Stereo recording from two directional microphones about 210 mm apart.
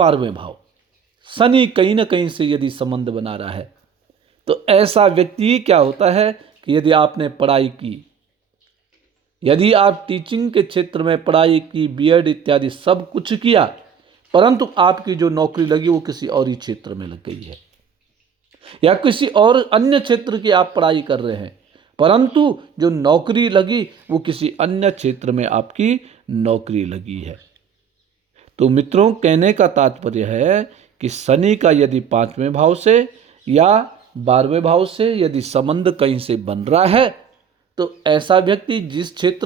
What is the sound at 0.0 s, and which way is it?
Speech, 25° right (ahead or behind).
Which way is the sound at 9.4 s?
25° right (ahead or behind).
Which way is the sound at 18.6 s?
25° right (ahead or behind).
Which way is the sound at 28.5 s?
30° right (ahead or behind).